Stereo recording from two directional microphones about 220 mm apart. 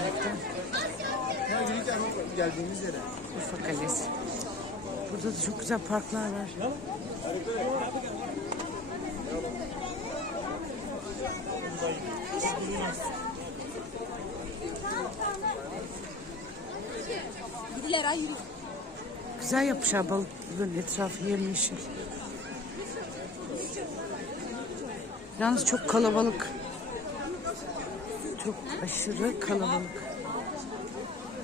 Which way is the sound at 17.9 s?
20° left (ahead or behind).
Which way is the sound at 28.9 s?
10° left (ahead or behind).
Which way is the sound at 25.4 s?
Centre (ahead or behind).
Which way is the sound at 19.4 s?
Centre (ahead or behind).